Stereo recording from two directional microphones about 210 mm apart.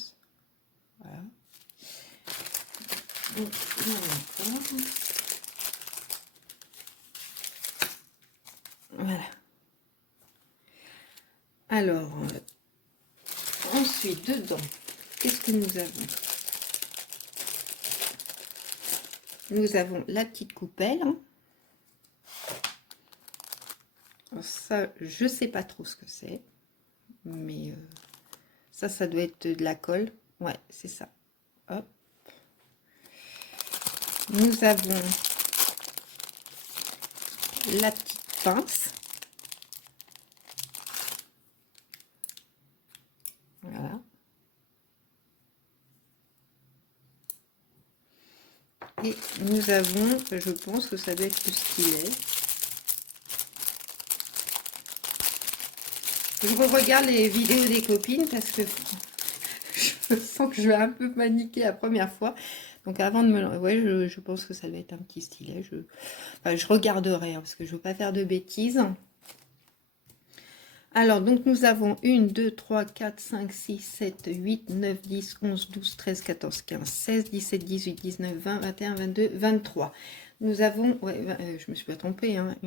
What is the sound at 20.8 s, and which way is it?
Speech, 30° left (ahead or behind).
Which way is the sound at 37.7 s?
35° left (ahead or behind).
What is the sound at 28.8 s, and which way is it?
Speech, 40° left (ahead or behind).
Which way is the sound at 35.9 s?
30° left (ahead or behind).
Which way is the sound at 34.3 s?
45° left (ahead or behind).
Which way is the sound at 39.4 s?
30° left (ahead or behind).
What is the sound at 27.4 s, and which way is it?
Speech, 45° left (ahead or behind).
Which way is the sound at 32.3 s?
35° left (ahead or behind).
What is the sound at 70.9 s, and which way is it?
Speech, 45° left (ahead or behind).